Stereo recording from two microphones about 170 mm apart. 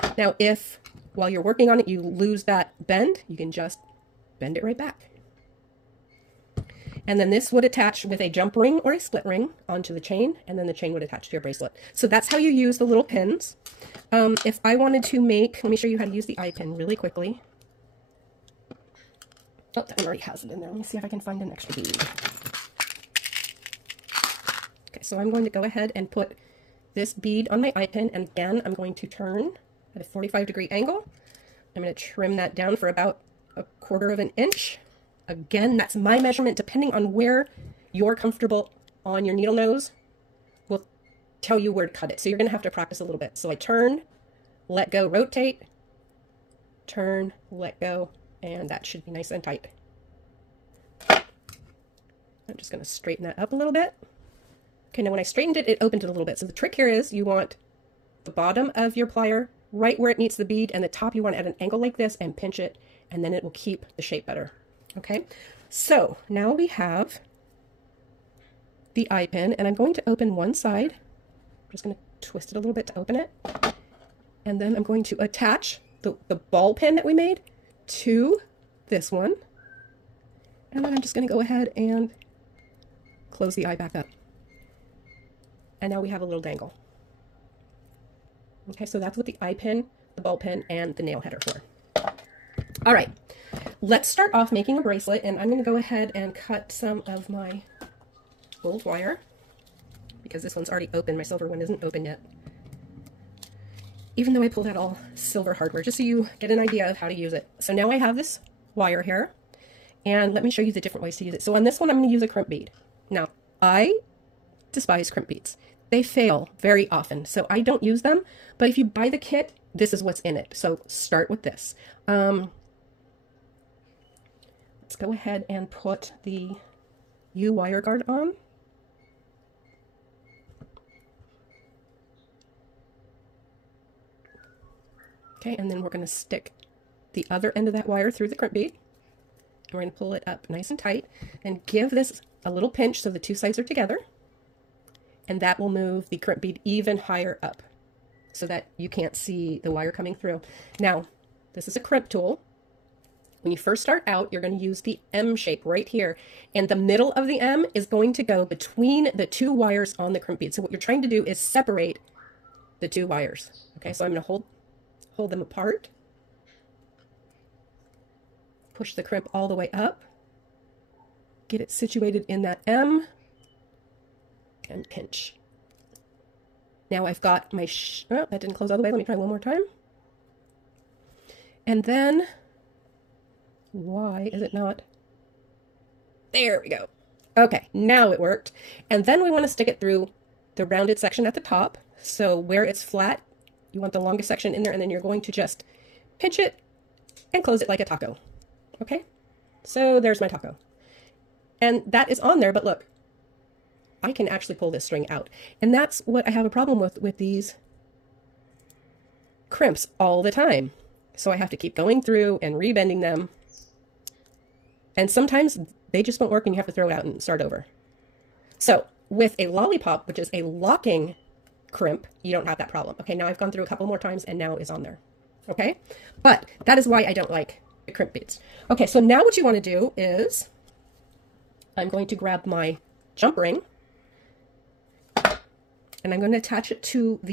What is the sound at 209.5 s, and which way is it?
A woman's voice, 45° right (ahead or behind).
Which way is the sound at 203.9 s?
45° right (ahead or behind).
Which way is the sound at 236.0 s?
55° right (ahead or behind).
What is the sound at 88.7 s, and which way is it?
Speech, 45° right (ahead or behind).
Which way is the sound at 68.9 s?
50° right (ahead or behind).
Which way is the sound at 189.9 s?
40° right (ahead or behind).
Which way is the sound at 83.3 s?
45° right (ahead or behind).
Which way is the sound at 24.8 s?
50° right (ahead or behind).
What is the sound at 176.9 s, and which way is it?
Speech, 50° right (ahead or behind).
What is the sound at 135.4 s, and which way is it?
Speech, 50° right (ahead or behind).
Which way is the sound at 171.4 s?
45° right (ahead or behind).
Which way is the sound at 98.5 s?
60° right (ahead or behind).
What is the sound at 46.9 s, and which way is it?
Speech, 40° right (ahead or behind).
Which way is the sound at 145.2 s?
50° right (ahead or behind).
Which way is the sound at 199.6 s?
40° right (ahead or behind).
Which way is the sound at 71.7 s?
40° right (ahead or behind).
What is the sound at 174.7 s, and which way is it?
Speech, 40° right (ahead or behind).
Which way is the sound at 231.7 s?
40° right (ahead or behind).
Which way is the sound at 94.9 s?
50° right (ahead or behind).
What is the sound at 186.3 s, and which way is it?
Speech, 45° right (ahead or behind).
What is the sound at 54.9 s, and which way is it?
Speech, 45° right (ahead or behind).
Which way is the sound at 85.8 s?
45° right (ahead or behind).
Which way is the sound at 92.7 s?
60° right (ahead or behind).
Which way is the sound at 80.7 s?
50° right (ahead or behind).